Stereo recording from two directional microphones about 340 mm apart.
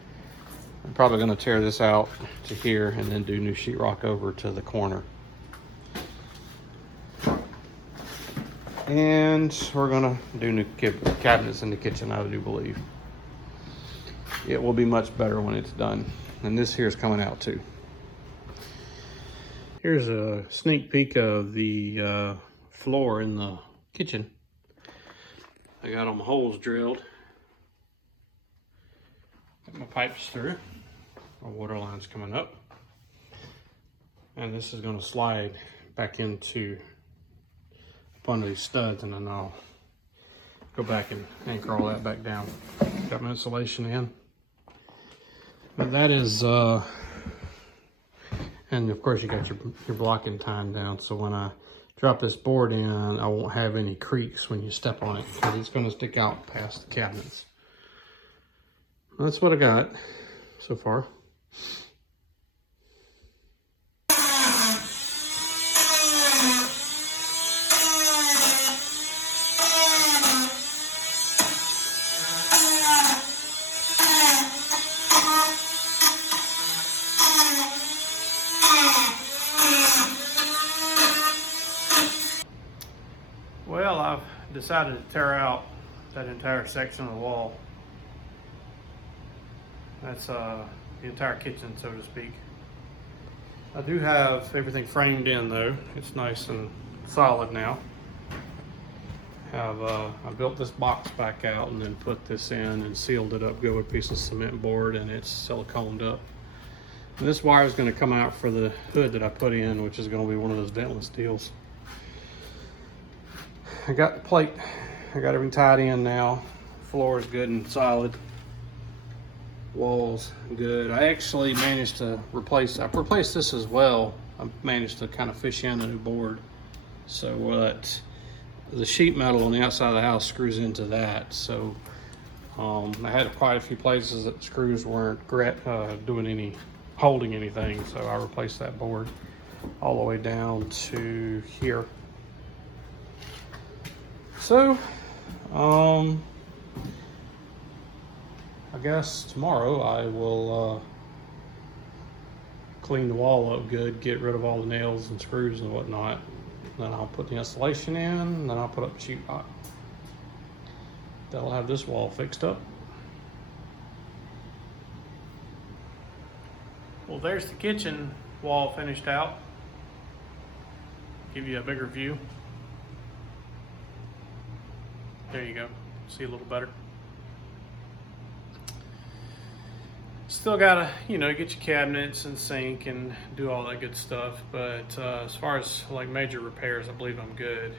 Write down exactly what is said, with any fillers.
I'm probably going to tear this out to here and then do new sheetrock over to the corner. And we're going to do new cabinets in the kitchen, I do believe. It will be much better when it's done. And this here is coming out too. Here's a sneak peek of the uh, floor in the kitchen. I got all my holes drilled. Got my pipes through. My water line's coming up. And this is going to slide back into up under these studs, and then I'll go back and anchor all that back down. Got my insulation in. But that is, uh, and of course you got your, your blocking time down, so when I drop this board in, I won't have any creaks when you step on it, because it's going to stick out past the cabinets. That's what I got so far. Well, I've decided to tear out that entire section of the wall. That's uh, the entire kitchen, so to speak. I do have everything framed in though. It's nice and solid now. Have uh, I built this box back out and then put this in and sealed it up good with a piece of cement board, and it's siliconed up. And this wire is going to come out for the hood that I put in, which is going to be one of those ventless deals. I got the plate, I got everything tied in now. Floor is good and solid. Walls good. I actually managed to replace, I've replaced this as well. I managed to kind of fish in a new board so that the sheet metal on the outside of the house screws into that. So um, I had quite a few places that the screws weren't uh, doing any, holding anything, so I replaced that board all the way down to here. So, um, I guess tomorrow I will uh, clean the wall up good, get rid of all the nails and screws and whatnot. Then I'll put the insulation in, and then I'll put up the sheetrock. That'll have this wall fixed up. Well, there's the kitchen wall finished out. Give you a bigger view. There you go, see a little better. Still gotta, you know, get your cabinets and sink and do all that good stuff, but uh, as far as like major repairs, I believe I'm good.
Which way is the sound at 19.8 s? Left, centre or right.
Centre.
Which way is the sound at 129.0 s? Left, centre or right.
Right.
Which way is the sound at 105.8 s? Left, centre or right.
Right.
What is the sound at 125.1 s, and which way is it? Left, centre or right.
Speech, centre.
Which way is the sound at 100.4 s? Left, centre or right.
Centre.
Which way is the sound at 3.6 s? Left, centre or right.
Centre.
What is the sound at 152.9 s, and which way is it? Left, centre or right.
Speech, centre.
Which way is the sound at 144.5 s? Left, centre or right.
Centre.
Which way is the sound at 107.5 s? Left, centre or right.
Right.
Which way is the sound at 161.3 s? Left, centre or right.
Centre.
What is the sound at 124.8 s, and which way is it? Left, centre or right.
Speech, centre.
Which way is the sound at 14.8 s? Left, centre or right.
Centre.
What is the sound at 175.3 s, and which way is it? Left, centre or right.
Speech, centre.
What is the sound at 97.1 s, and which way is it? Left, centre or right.
Speech, centre.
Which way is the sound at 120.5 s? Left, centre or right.
Centre.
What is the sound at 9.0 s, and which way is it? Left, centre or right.
Speech, centre.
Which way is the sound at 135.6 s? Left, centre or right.
Centre.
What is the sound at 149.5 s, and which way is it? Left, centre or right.
Speech, centre.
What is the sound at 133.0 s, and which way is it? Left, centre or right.
Speech, centre.